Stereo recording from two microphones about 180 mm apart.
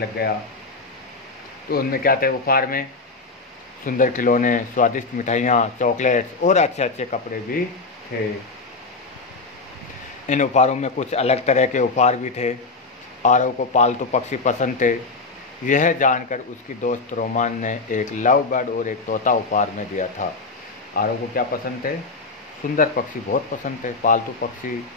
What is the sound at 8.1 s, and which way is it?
Speech, 60° left (ahead or behind).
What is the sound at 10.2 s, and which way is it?
A man's voice, 40° left (ahead or behind).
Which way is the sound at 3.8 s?
50° left (ahead or behind).